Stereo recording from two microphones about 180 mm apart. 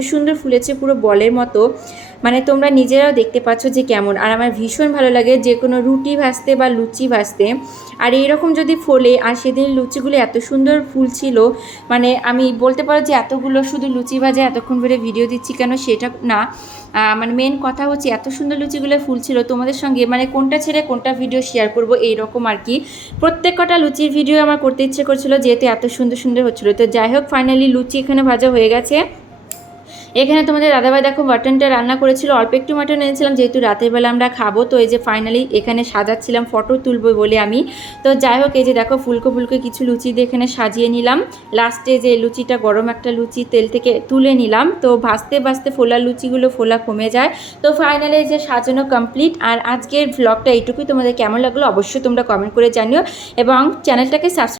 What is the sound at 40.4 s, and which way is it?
A woman's voice, 30° left (ahead or behind).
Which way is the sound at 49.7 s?
35° left (ahead or behind).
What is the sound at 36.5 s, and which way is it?
Speech, centre (ahead or behind).